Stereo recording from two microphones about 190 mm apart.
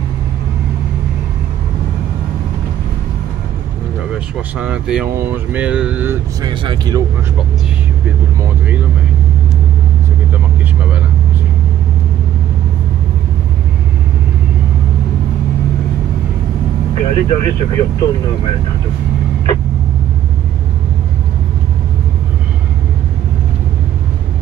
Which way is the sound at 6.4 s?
25° right (ahead or behind).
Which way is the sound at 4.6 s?
5° right (ahead or behind).